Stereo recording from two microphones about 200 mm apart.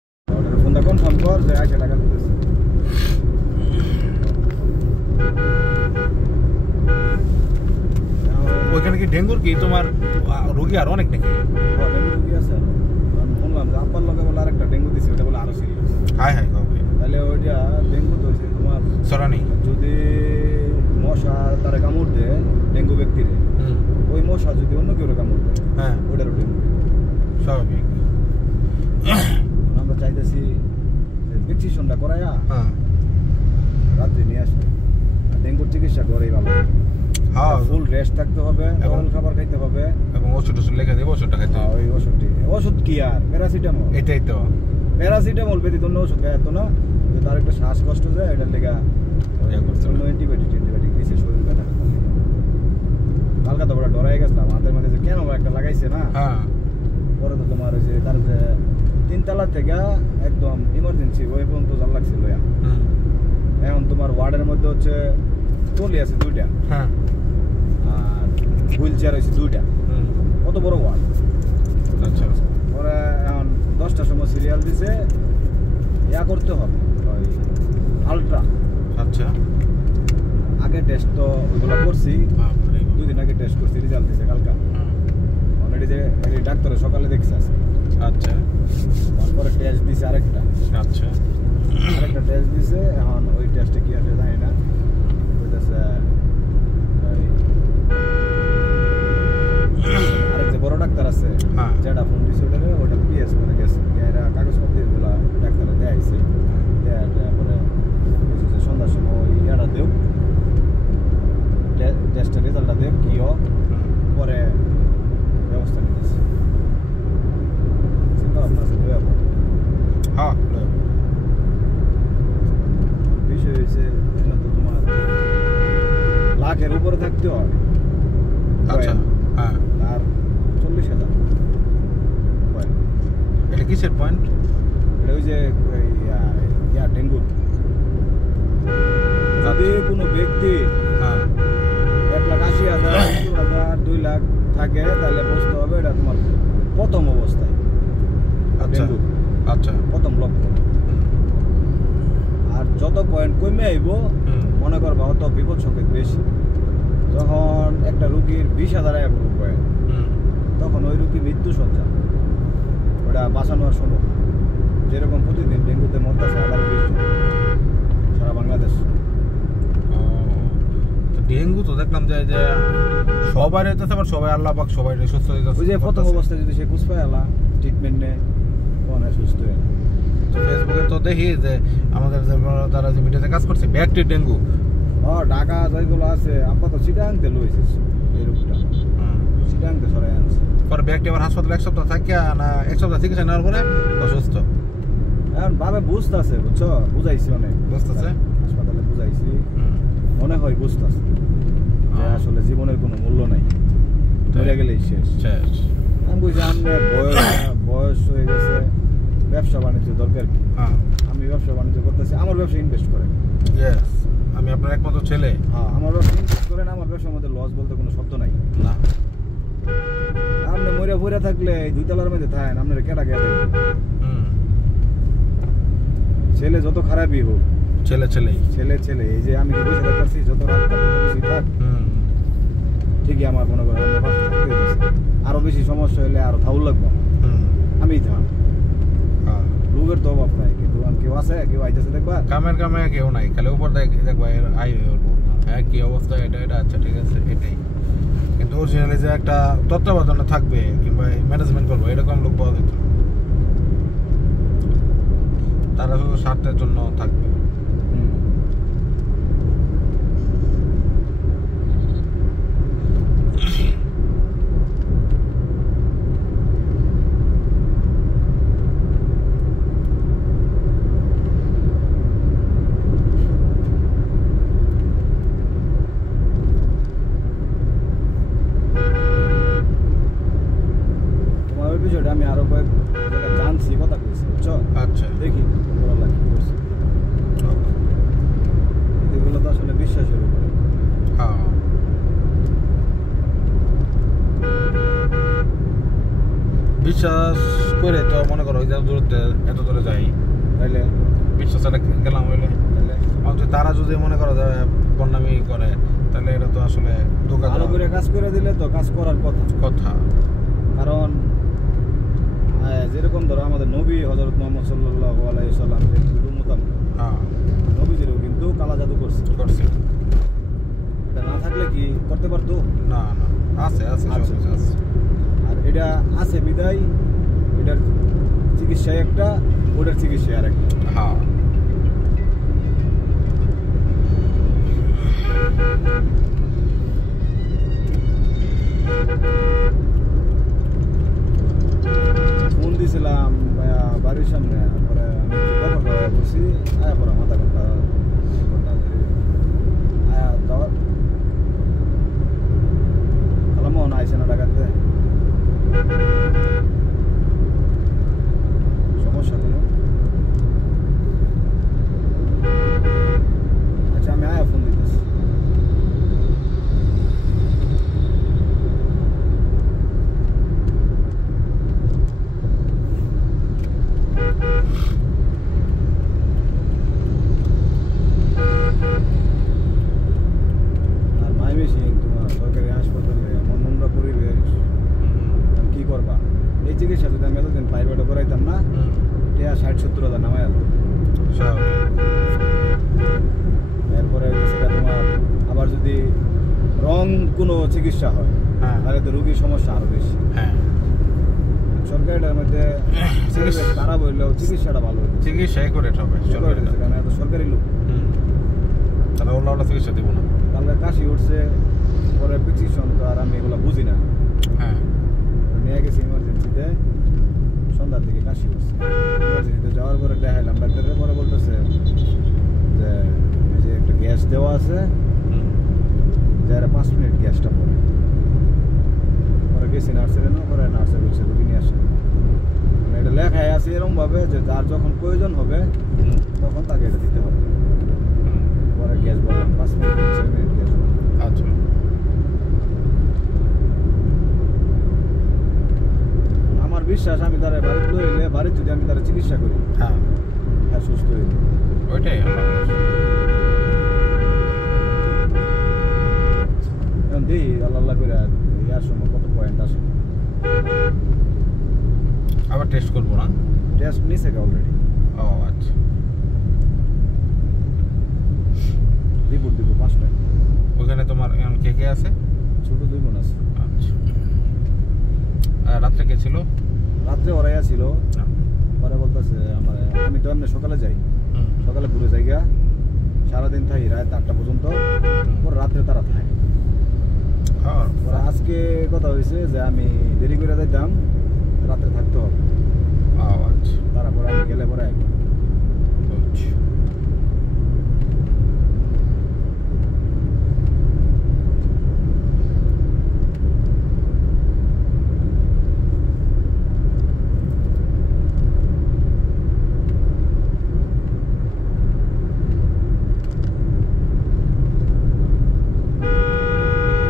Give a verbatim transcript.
ফোনটা কনফার্ম কর যে আশি টাকা দিতেছে ওইখানে কি ডেঙ্গুর কি তোমার রোগী আর অনেক নাকি ডেঙ্গু রোগী আছে আমি শুনলাম যে আব্বার লগে বলে আরেকটা ডেঙ্গু দিছে ওটা বলে আরো সিরিয়াস হাই হাই কবে তাহলে ওইটা ডেঙ্গু তো হইছে তোমার সরানি যদি মশা তারে কামড় দেয় ডেঙ্গু ব্যক্তিরে ওই মশা যদি অন্য কেউ কামড় দেয় হ্যাঁ ওটারও ডেঙ্গু স্বাভাবিক আমরা চাইতেছি যে ভ্যাকসিনেশনটা করায়া হ্যাঁ রাতে নিয়ে আসে ডেঙ্গুর চিকিৎসা করেই ভালো হ্যাঁ ফুল রেস্ট থাকতে হবে গরম খাবার খাইতে হবে এবং ওষুধ ওষুধ লেখা দেব ওষুধটা খাইতে হবে ওই ওষুধটি ওষুধ কি আর প্যারাসিটামল এটাই তো প্যারাসিটামল ব্যতীত অন্য ওষুধ খাইতো না যে তার একটা শ্বাসকষ্ট যায় এটার লেগা অন্য অ্যান্টিবায়োটিক অ্যান্টিবায়োটিক দিয়েছে শরীর ব্যথা হালকা তো বড় ডরাই গেছিলাম হাতের মধ্যে যে কেন একটা লাগাইছে না হ্যাঁ পরে তো তোমার ওই যে তার যে তিনতলা থেকে একদম ইমার্জেন্সি ওই পর্যন্ত জাল লাগছিল এখন তোমার ওয়ার্ডের মধ্যে হচ্ছে টলি আছে দুইটা হ্যাঁ আর হুইল চেয়ার আছে দুইটা কত বড় ওয়ার্ড আচ্ছা পরে এখন দশটার সময় সিরিয়াল দিছে ইয়া করতে হবে ওই আলট্রা আচ্ছা আগে টেস্ট তো ওইগুলো করছি দুই দিন আগে টেস্ট করছি রেজাল্ট দিছে কালকা অলরেডি যে ডাক্তারে সকালে দেখছে আছে আচ্ছা তারপরে টেস্ট দিছে আরেকটা আচ্ছা আরেকটা টেস্ট দিছে এখন ওই টেস্টে কি আছে জানি না আরেক যে বড় ডাক্তার আছে যেটা ফোন দিছে ওটা ওটা পিএস করে গেছে এরা কাগজপত্র এগুলা ডাক্তারে দেয়াইছে তারপরে সন্ধ্যার সময় ওই এটা দেব টেস্টের রেজাল্টটা দেব কি পরে ব্যবস্থা নিতেছে চিন্তা ভাবনা আছে লয়ে যাবো হ্যাঁ বিষয় হয়েছে তো তোমার লাখের উপরে থাকতে হয় আচ্ছা হ্যাঁ আর চল্লিশ হাজার এটা কিসের পয়েন্ট এটা ওই যে ইয়া ডেঙ্গুর যদি কোনো ব্যক্তি হ্যাঁ এক লাখ আশি হাজার হাজার দুই লাখ থাকে তাহলে বসতে হবে এটা তোমার প্রথম অবস্থায় আচ্ছা আচ্ছা প্রথম লক্ষ্য আর যত পয়েন্ট কমে আইব মনে করবা অত বিপদ সংকেত বেশি যখন একটা রুগীর বিশ হাজার আয় পয়েন্ট তখন ওই রুগী মৃত্যু সজ্জা ওটা বাঁচানোর সম্ভব যেরকম প্রতিদিন ডেঙ্গুতে মরতেছে আঠারো বিশ জন সারা বাংলাদেশ ডেঙ্গু তো দেখলাম যে সবাই রেতেছে আবার সবাই আল্লাহ পাক সবাই সুস্থ হয়ে যাচ্ছে ওই যে প্রথম অবস্থায় যদি সে কুছ পায় আল্লাহ ট্রিটমেন্ট নেয় তখন সুস্থ হয়ে তো ফেসবুকে তো দেখি যে আমাদের যারা যে মিডিয়াতে কাজ করছে ব্যাকটেরিয়া ডেঙ্গু ও ঢাকা যেগুলো আছে আপাতত চিটাংতে লইছে এই রোগটা চিটাংতে সরাই আনছে পরে ব্যাকটেরিয়া আমার হাসপাতালে এক সপ্তাহ থাকে না এক সপ্তাহ চিকিৎসা নেওয়ার পরে অসুস্থ এখন ভাবে বুঝতেছে বুঝছো বুঝাইছি অনেক বুঝতেছে হাসপাতালে বুঝাইছি মনে হয় বুঝতেছে যে আসলে জীবনের কোনো মূল্য নাই মরে গেলেই শেষ শেষ আমি বুঝি আমরা বয়স বয়স হয়ে গেছে ব্যবসা বাণিজ্য দরকার কি হ্যাঁ আমি ব্যবসা বাণিজ্য করতেছি আমার ব্যবসা ইনভেস্ট করেন ইয়েস আমি আপনার একমাত্র ছেলে হ্যাঁ আমার ব্যবসা ইনভেস্ট করেন আমার ব্যবসার মধ্যে লস বলতে কোনো শব্দ নাই না আপনি মরে পড়ে থাকলে এই দুই তলার মধ্যে থাকেন আপনার কেটা কে দেবে ছেলে যত খারাপই হোক ছেলে ছেলেই ছেলে ছেলে এই যে আমি বসে থাকতেছি যত রাত থাক ঠিকই আমার মনে করেন আরো বেশি সমস্যা হলে আরো থাউল লাগবো আমি থাম লোকের তো অভাব নাই কিন্তু কেউ আছে কেউ আইতেছে দেখবা কামের কামে কেউ নাই খালি উপর দেখবা আই হ্যাঁ কি অবস্থা এটা এটা আচ্ছা ঠিক আছে এটাই কিন্তু অরিজিনালি যে একটা তত্ত্বাবধানে থাকবে কিংবা ম্যানেজমেন্ট করবো এরকম লোক পাওয়া যেত তারা শুধু স্বার্থের জন্য থাকবে আমি আরো কয়েক জানছি কথা কইছি বুঝছো আচ্ছা দেখি ভালো লাগে করছি এগুলো তো আসলে বিশ্বাসের উপরে হ্যাঁ বিশ্বাস করে তো মনে করো যে দূরত্বে এত দূরে যাই তাইলে বিশ্বাস এটা গেলাম হইলে তাইলে অথচ তারা যদি মনে করো যে বন্যামি করে তাহলে এটা তো আসলে ধোঁকা ভালো করে কাজ করে দিলে তো কাজ করার কথা কথা কারণ যেরকম ধরো আমাদের নবী হযরত মুহাম্মদ সাল্লাল্লাহু আলাইহি ওয়াসাল্লাম যে গুরু মোতাবেক হ্যাঁ নবীজিরও কিন্তু কালা জাদু করছে করছে এটা না থাকলে কি করতে পারতো না না আছে আছে আছে আর এটা আছে বিদায় এটার চিকিৎসা একটা ওটার চিকিৎসা আরেকটা হ্যাঁ ফোন দিয়েছিলাম বাড়ির সামনে পরে আমি খবর খাওয়া করছি আয়া পরে মাথা ঘন্টা ঘন্টা আয়া দর কালাম মনে আইসে না টাকাতে সমস্যা কোনো আচ্ছা আমি আয়া ফোন দিতেছি চিকিৎসা যদি আমি এতদিন প্রাইভেটে করাইতাম না এটা ষাট সত্তর হাজার নামাই আসতো এরপরে তোমার আবার যদি রং কোনো চিকিৎসা হয় তাহলে তো রোগীর সমস্যা আরো বেশি সরকারিটার মধ্যে চিকিৎসা খারাপ হইলেও চিকিৎসাটা ভালো হইতো চিকিৎসাই করে হবে কারণ এত সরকারি লোক তাহলে ওলা ওলা চিকিৎসা দিব না তাহলে কাশি উঠছে পরে প্রেসক্রিপশন তো আর আমি এগুলো বুঝি না হ্যাঁ নিয়ে গেছি ইমার্জেন্সিতে সন্ধ্যার দিকে কাশি হচ্ছে ইমার্জেন্সিতে যাওয়ার পরে দেখাইলাম ডাক্তারের পরে বলতেছে যে এই যে একটা গ্যাস দেওয়া আছে যারা পাঁচ মিনিট গ্যাসটা পরে পরে গেছি নার্সের না পরে নার্সে বলছে রুগী নিয়ে আসে মানে এটা লেখাই আছে এরকমভাবে যে যার যখন প্রয়োজন হবে তখন তাকে এটা দিতে হবে পরে গ্যাস বললাম পাঁচ মিনিট ছয় মিনিট গ্যাস আচ্ছা বিশ্বাস আমি তার বাড়িতে লইলে বাড়িতে যদি আমি তার চিকিৎসা করি হ্যাঁ হ্যাঁ সুস্থ হয়ে ওইটাই এখন দিই আল্লাহ আল্লাহ করে ইয়ার সময় কত পয়েন্ট আসে আবার টেস্ট করবো না টেস্ট নিছে অলরেডি ও আচ্ছা রিপোর্ট দিব পাঁচটা ওখানে তোমার এখন কে কে আছে ছোট দুই বোন আছে আচ্ছা রাত্রে কে ছিল রাত্রে ওরাইয়া ছিল পরে বলতেছে আমার আমি তো এমনি সকালে যাই সকালে ঘুরে যাই গা সারাদিন থাকি রাত আটটা পর্যন্ত পর রাত্রে তারা থাকে পরে আজকে কথা হয়েছে যে আমি দেরি করে যাইতাম রাত্রে থাকতে হবে তারপরে আমি গেলে পরে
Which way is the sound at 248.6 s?
Centre (ahead or behind).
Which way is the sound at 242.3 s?
5° right (ahead or behind).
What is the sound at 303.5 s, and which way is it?
Vehicle, 5° left (ahead or behind).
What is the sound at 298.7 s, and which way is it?
Vehicle, 5° left (ahead or behind).